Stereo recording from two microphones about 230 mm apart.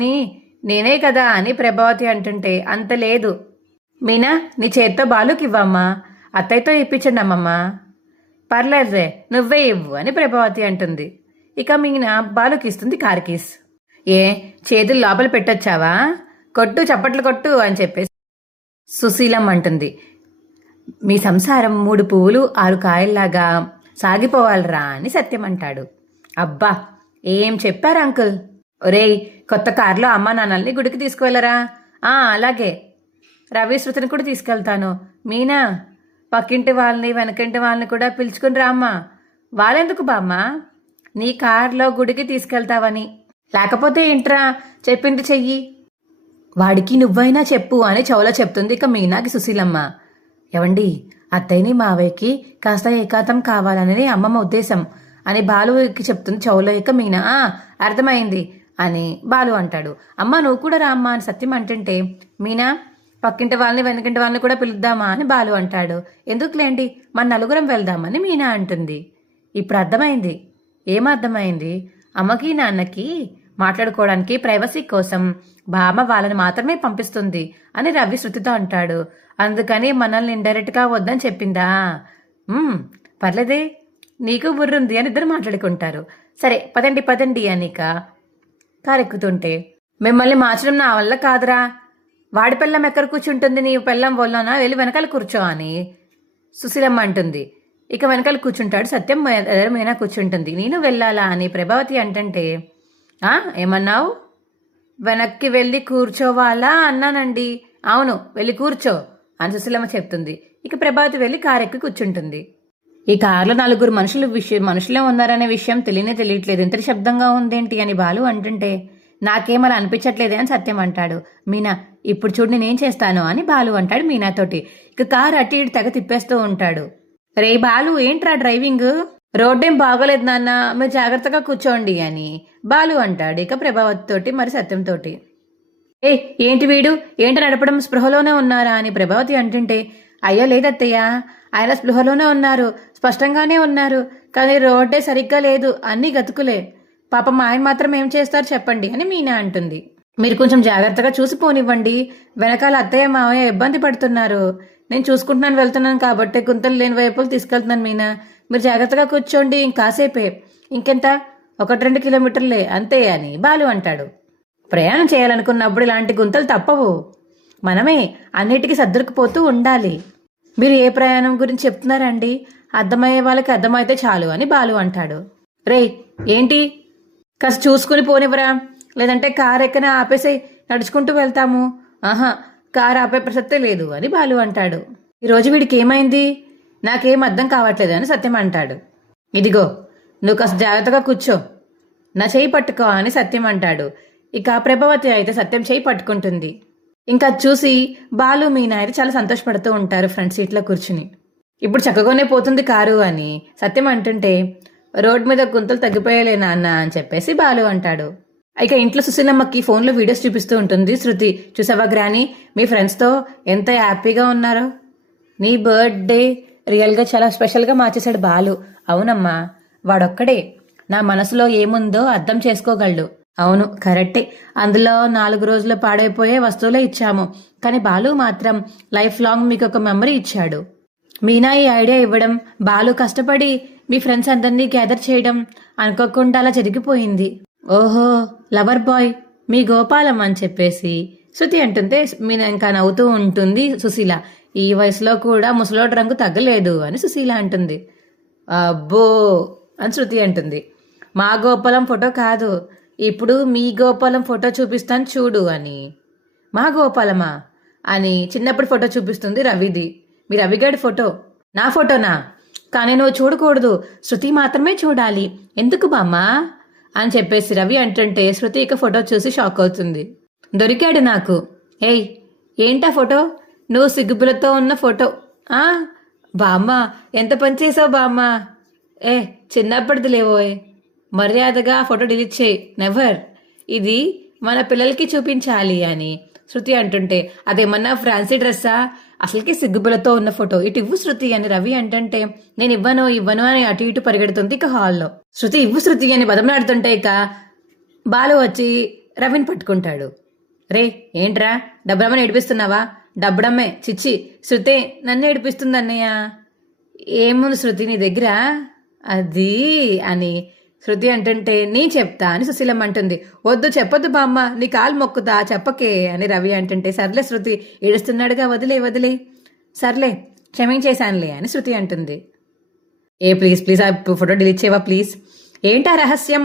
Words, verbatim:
నేనే కదా అని ప్రభావతి అంటుంటే, అంత లేదు మీనా, నీ చేత్తో బాలుకి ఇవ్వమ్మా, అత్తయ్యతో ఇప్పించండి అమ్మమ్మా. పర్లేదురే నువ్వే ఇవ్వు అని ప్రభావతి అంటుంది. ఇక మీనా బాలుకి ఇస్తుంది కార్ కీస్. ఏ చేతులు లోపల పెట్టొచ్చావా, కొట్టు చప్పట్లు కొట్టు అని చెప్పేసి సుశీలం అంటుంది. మీ సంసారం మూడు పువ్వులు ఆరు కాయల్లాగా సాగిపోవాలరా అని సత్యం అంటాడు. అబ్బా ఏం చెప్పారు అంకుల్. ఒరేయ్ కొత్త కారులో అమ్మా నాన్నల్ని గుడికి తీసుకువెళ్ళరా. ఆ అలాగే, రవి శృతిని కూడా తీసుకెళ్తాను. మీనా పక్కింటి వాళ్ళని వెనకింటి వాళ్ళని కూడా పిలుచుకుని రామ్మా. వాళ్ళెందుకు బామ్మ, నీ కారులో గుడికి తీసుకెళ్తావని. లేకపోతే ఏంట్రా చెప్పింది చెయ్యి, వాడికి నువ్వైనా చెప్పు అని చెవులో చెప్తుంది ఇక మీనాకి సుశీలమ్మ. ఎవండి అత్తయ్యని మావయ్యకి కాస్త ఏకాంతం కావాలనేది అమ్మమ్మ ఉద్దేశం అని బాలుకి చెప్తుంది చెవులో ఇక మీనా. అర్థమైంది అని బాలు అంటాడు. అమ్మ నువ్వు కూడా రామ్మా అని సత్యం అంటుంటే, మీనా పక్కింటి వాళ్ళని వెనకింటి వాళ్ళని కూడా పిలుద్దామా అని బాలు అంటాడు. ఎందుకులేండి మన నలుగురం వెళ్దామని మీనా అంటుంది. ఇప్పుడు అర్థమైంది. ఏమర్థమైంది? అమ్మకి నాన్నకి మాట్లాడుకోవడానికి ప్రైవసీ కోసం బామ్మ వాళ్ళని మాత్రమే పంపిస్తుంది అని రవి శృతితో అంటాడు. అందుకని మనల్ని ఇండైరెక్ట్ గా వద్దని చెప్పిందా? పర్లేదే, నీకు బుర్రుంది అని ఇద్దరు మాట్లాడుకుంటారు. సరే పదండి పదండి అనిక కారెక్కుతుంటే, మిమ్మల్ని మార్చడం నా వల్ల కాదురా, వాడి పిల్లం ఎక్కడ కూర్చుంటుంది, నీ పిల్లం వల్లనా, వెళ్ళి వెనకాల కూర్చో అని సుశీలమ్మ అంటుంది. ఇక వెనకాల కూర్చుంటాడు సత్యం, మీనా కూర్చుంటుంది. నేను వెళ్ళాలా అని ప్రభావతి అంటుంటే, ఆ ఏమన్నావు? వెనక్కి వెళ్ళి కూర్చోవాలా అన్నానండి. అవును వెళ్ళి కూర్చో అని సుశీలమ్మ చెప్తుంది. ఇక ప్రభావతి వెళ్ళి కారెక్కి కూర్చుంటుంది. ఈ కారులో నలుగురు మనుషులు విషయం మనుషులే ఉన్నారనే విషయం తెలియనే తెలియట్లేదు, ఇంత శబ్దంగా ఉందేంటి అని బాలు అంటుంటే, నాకేమలా అనిపించట్లేదే అని సత్యం అంటాడు. మీనా ఇప్పుడు చూడు నేనేం చేస్తాను అని బాలు అంటాడు మీనాతోటి. ఇక కారు అటు ఇటు తెగ తిప్పేస్తూ ఉంటాడు. రే బాలు ఏంట్రా డ్రైవింగ్, రోడ్డేం బాగోలేదు నాన్న, మీరు జాగ్రత్తగా కూర్చోండి అని బాలు అంటాడు. ఇక ప్రభావతి తోటి మరి సత్యంతో, ఏ ఏంటి వీడు ఏంటి నడపడం, స్పృహలోనే ఉన్నారా అని ప్రభావతి అంటుంటే, అయ్యో లేదత్తయ్య ఆయన స్పృహలోనే ఉన్నారు, స్పష్టంగానే ఉన్నారు, కానీ రోడ్డే సరిగ్గా లేదు, అన్ని గతుకులే, పాపం ఆయన మాత్రం ఏం చేస్తారు చెప్పండి అని మీనా అంటుంది. మీరు కొంచెం జాగ్రత్తగా చూసి పోనివ్వండి, వెనకాల అత్తయ్య మావయ్య ఇబ్బంది పడుతున్నారు, నేను చూసుకుంటున్నాను వెళ్తున్నాను కాబట్టి గుంతలు లేని వైపులు తీసుకెళ్తున్నాను మీనా, మీరు జాగ్రత్తగా కూర్చోండి, ఇంకాసేపే, ఇంకెంత ఒకటి రెండు కిలోమీటర్లే అంతే అని బాలు అంటాడు. ప్రయాణం చేయాలనుకున్నప్పుడు ఇలాంటి గుంతలు తప్పవు, మనమే అన్నిటికీ సర్దుకుపోతూ ఉండాలి. మీరు ఏ ప్రయాణం గురించి చెప్తున్నారండి, అర్థమయ్యే వాళ్ళకి అర్థమైతే చాలు అని బాలు అంటాడు. రే ఏంటి కాస్త చూసుకుని పోనివ్వరా, లేదంటే కారు ఎక్కన ఆపేసి నడుచుకుంటూ వెళ్తాము. ఆహా, కారు ఆపే ప్రసక్తే లేదు అని బాలు అంటాడు. ఈరోజు వీడికి ఏమైంది, నాకేం అర్థం కావట్లేదు అని సత్యం అంటాడు. ఇదిగో నువ్వు కాస్త జాగ్రత్తగా కూర్చో, నా చెయ్యి పట్టుకో అని సత్యం అంటాడు. ఇక ప్రభావతి అయితే సత్యం చెయ్యి పట్టుకుంటుంది. ఇంకా చూసి బాలు మీనా అయితే చాలా సంతోషపడుతూ ఉంటారు ఫ్రంట్ సీట్లో కూర్చుని. ఇప్పుడు చక్కగానే పోతుంది కారు అని సత్యం అంటుంటే, రోడ్ మీద గుంతలు తగ్గిపోయాలే నాన్న అని చెప్పేసి బాలు అంటాడు. ఇక ఇంట్లో సుశీలమ్మకి ఫోన్లో వీడియోస్ చూపిస్తూ ఉంటుంది శృతి. చూసావా గ్రాని, మీ ఫ్రెండ్స్తో ఎంత హ్యాపీగా ఉన్నారో. నీ బర్త్డే రియల్గా చాలా స్పెషల్గా మార్చేశాడు బాలు. అవునమ్మా, వాడొక్కడే నా మనసులో ఏముందో అర్థం చేసుకోగలడు. అవును కరెక్టే, అందులో నాలుగు రోజులు పాడైపోయే వస్తువులే ఇచ్చాము, కానీ బాలు మాత్రం లైఫ్ లాంగ్ మీకు ఒక మెమరీ ఇచ్చాడు. మీనా ఈ ఐడియా ఇవ్వడం, బాలు కష్టపడి మీ ఫ్రెండ్స్ అందరినీ గ్యాదర్ చేయడం అనుకోకుండా అలా జరిగిపోయింది. ఓహో లవర్ బాయ్ మీ గోపాలం అని చెప్పేసి శృతి అంటుంటే మీనా ఇంకా నవ్వుతూ ఉంటుంది సుశీల. ఈ వయసులో కూడా ముసలోడు రంగు తగ్గలేదు అని సుశీల అంటుంది. అబ్బో అని శృతి అంటుంది. మా గోపాలం ఫోటో కాదు, ఇప్పుడు మీ గోపాలం ఫోటో చూపిస్తాను చూడు అని. మా గోపాలమా అని చిన్నప్పుడు ఫోటో చూపిస్తుంది రవిది. మీ రవిగాడి ఫోటో. నా ఫోటోనా? కానీ నువ్వు చూడకూడదు, శృతి మాత్రమే చూడాలి. ఎందుకు బామ్మా అని చెప్పేసి రవి అంటుంటే శృతి ఇక ఫోటో చూసి షాక్ అవుతుంది. దొరికాడు నాకు. ఏయ్ ఏంటా ఫోటో? నువ్వు సిగ్గుబులతో ఉన్న ఫోటో. ఆ బామ్మ ఎంత పని చేసావు బామ్మ. ఏ చిన్నప్పటిది లేవోయ్, మర్యాదగా ఫోటో డిలీట్ చేయి. నెవర్, ఇది మన పిల్లలకి చూపించాలి అని శృతి అంటుంటే, అదేమన్నా ఫ్రాన్సీ డ్రెస్సా? అసలుకి సిగ్గుబులతో ఉన్న ఫోటో ఇటు ఇవ్వు శృతి అని రవి అంటుంటే, నేను ఇవ్వను ఇవ్వను అని అటు ఇటు పరిగెడుతుంది ఇక హాల్లో. శృతి ఇవ్వు శృతి అని బదమలాడుతుంటే ఇక బాలు వచ్చి రవిని పట్టుకుంటాడు. రే ఏంట్రా డబ్బుడమ్మని ఏడిపిస్తున్నావా? డబ్బుడమ్మే చిచ్చి, శృతి నన్ను ఏడిపిస్తుంది అన్నయ్య. ఏముంది శృతి నీ దగ్గర అది అని శృతి అంటుంటే, నీ చెప్తా అని సుశీలమ్మ అంటుంది. వద్దు చెప్పొద్దు బామ్మ, నీ కాలు మొక్కుతా చెప్పకే అని రవి అంటుంటే, సర్లే శృతి ఏడుస్తున్నాడుగా వదిలే వదిలే సర్లే క్షమించేశానులే అని శృతి అంటుంది. ఏ ప్లీజ్ ప్లీజ్ ఆ ఫోటో డిలీట్ చేయవా ప్లీజ్. ఏంటా రహస్యం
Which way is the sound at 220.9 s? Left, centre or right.
Centre.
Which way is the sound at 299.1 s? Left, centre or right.
Centre.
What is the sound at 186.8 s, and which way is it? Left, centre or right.
Speech, centre.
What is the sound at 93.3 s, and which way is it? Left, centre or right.
A woman's voice, centre.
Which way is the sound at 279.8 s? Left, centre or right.
Right.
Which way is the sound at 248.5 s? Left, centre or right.
Centre.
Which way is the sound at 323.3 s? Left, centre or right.
Centre.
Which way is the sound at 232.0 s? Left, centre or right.
Centre.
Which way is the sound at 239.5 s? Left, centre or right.
Right.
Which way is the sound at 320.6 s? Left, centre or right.
Centre.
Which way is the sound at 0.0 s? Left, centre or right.
Centre.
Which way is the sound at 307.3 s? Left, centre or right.
Centre.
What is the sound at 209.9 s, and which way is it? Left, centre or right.
A woman's voice, centre.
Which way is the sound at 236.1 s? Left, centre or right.
Centre.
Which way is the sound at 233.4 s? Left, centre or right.
Right.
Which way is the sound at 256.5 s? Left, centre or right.
Centre.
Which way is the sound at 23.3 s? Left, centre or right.
Centre.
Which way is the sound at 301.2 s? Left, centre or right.
Centre.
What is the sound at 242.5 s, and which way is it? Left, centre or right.
A woman's voice, centre.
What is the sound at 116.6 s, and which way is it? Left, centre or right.
Speech, centre.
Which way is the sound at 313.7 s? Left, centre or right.
Centre.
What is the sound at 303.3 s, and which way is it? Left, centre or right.
A woman's voice, centre.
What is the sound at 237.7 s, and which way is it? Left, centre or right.
A woman's voice, right.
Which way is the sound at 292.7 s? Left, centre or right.
Right.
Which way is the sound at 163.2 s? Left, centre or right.
Centre.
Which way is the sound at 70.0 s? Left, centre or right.
Centre.